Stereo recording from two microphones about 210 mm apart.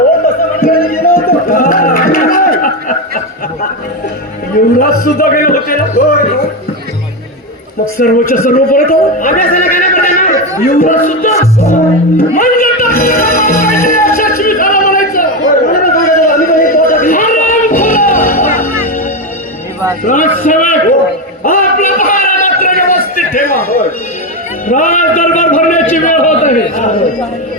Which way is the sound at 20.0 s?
40° left (ahead or behind).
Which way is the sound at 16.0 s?
45° left (ahead or behind).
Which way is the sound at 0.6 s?
45° left (ahead or behind).